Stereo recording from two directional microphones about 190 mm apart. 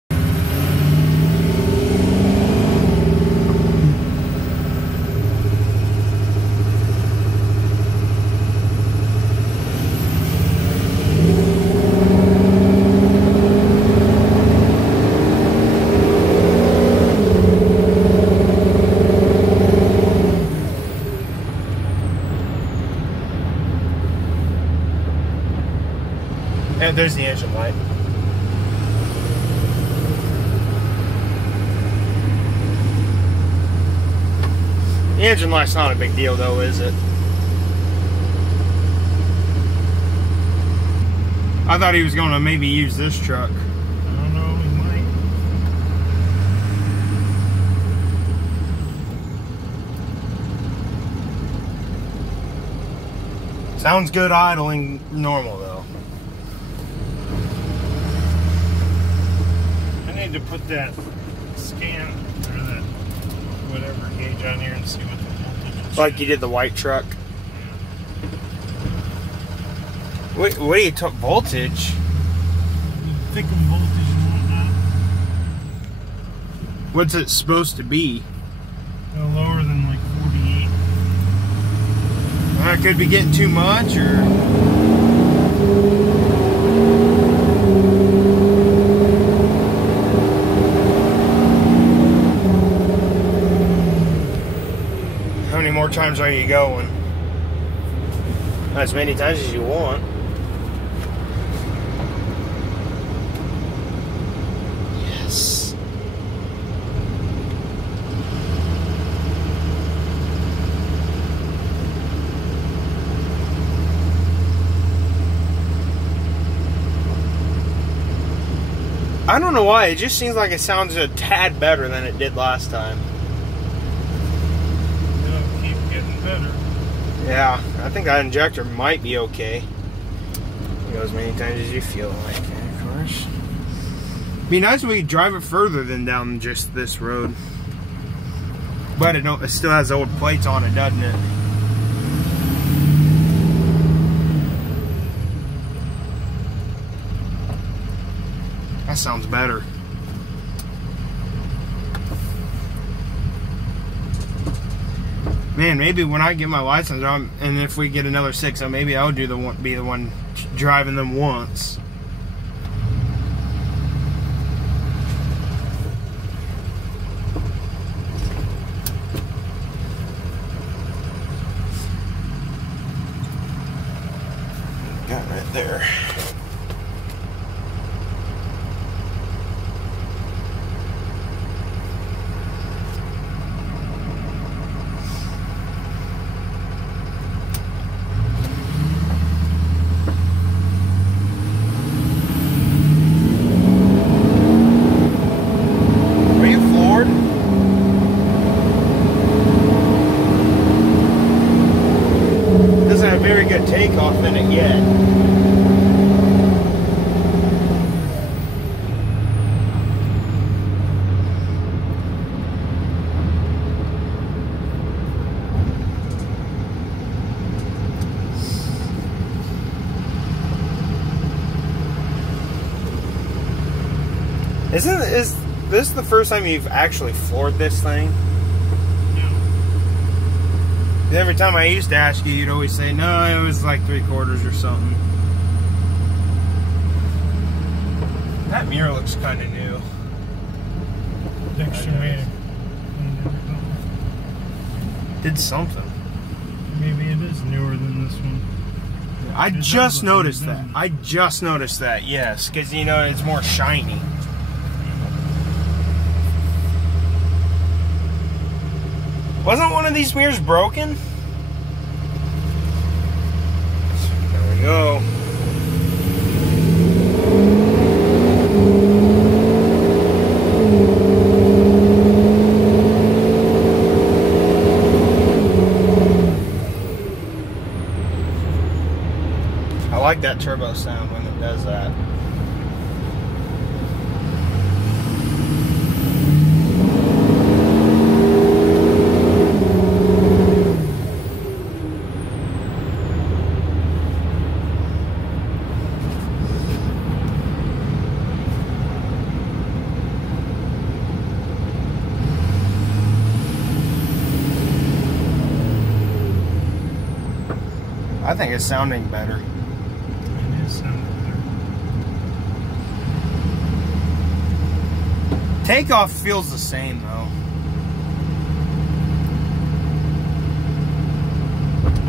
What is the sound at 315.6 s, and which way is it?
Speech, 10° right (ahead or behind).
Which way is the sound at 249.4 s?
25° right (ahead or behind).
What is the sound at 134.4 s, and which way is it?
Speech, 20° right (ahead or behind).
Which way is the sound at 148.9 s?
15° right (ahead or behind).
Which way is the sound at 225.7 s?
15° left (ahead or behind).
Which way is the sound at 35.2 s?
5° right (ahead or behind).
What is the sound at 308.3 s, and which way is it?
Speech, 15° right (ahead or behind).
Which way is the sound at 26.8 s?
20° right (ahead or behind).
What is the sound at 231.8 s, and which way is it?
Speech, 10° right (ahead or behind).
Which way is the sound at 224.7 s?
15° left (ahead or behind).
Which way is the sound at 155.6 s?
20° right (ahead or behind).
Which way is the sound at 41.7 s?
5° right (ahead or behind).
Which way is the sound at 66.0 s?
10° left (ahead or behind).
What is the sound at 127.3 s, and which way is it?
Speech, 5° left (ahead or behind).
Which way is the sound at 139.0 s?
15° right (ahead or behind).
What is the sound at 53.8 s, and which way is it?
Speech, 15° left (ahead or behind).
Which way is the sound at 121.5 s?
5° right (ahead or behind).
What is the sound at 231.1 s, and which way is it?
Speech, 25° left (ahead or behind).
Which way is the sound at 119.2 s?
5° left (ahead or behind).